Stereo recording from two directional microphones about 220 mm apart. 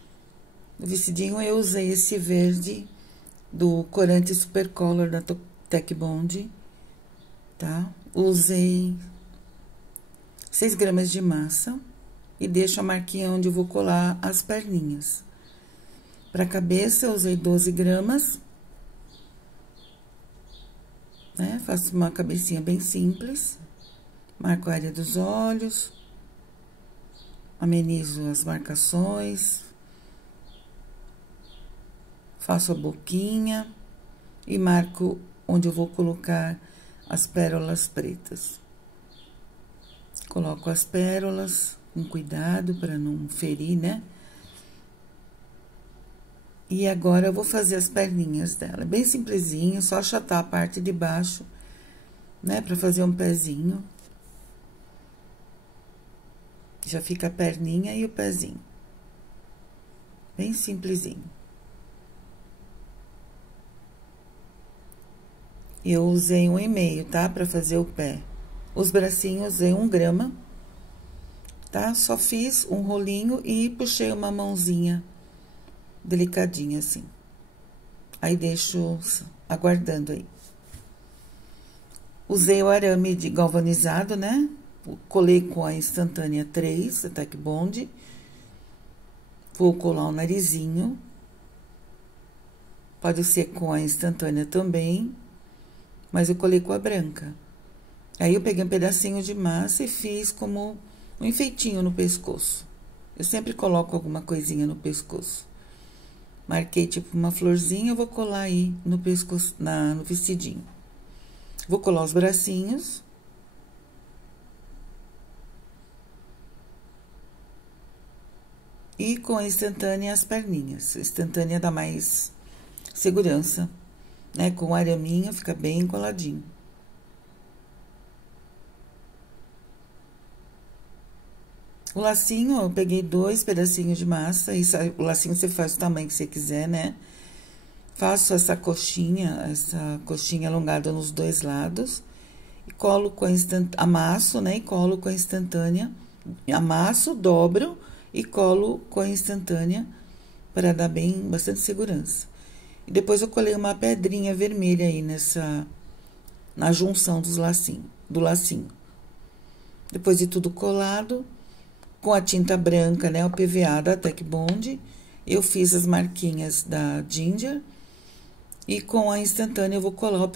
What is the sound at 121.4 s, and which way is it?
Speech, 10° right (ahead or behind).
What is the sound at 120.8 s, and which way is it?
Speech, 35° left (ahead or behind).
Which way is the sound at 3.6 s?
15° right (ahead or behind).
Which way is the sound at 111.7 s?
5° right (ahead or behind).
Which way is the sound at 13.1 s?
10° right (ahead or behind).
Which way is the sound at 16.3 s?
10° right (ahead or behind).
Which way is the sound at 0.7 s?
10° right (ahead or behind).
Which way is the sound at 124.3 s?
10° right (ahead or behind).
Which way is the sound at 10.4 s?
10° right (ahead or behind).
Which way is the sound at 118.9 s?
10° right (ahead or behind).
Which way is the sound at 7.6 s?
10° right (ahead or behind).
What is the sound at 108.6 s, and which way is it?
Speech, 5° right (ahead or behind).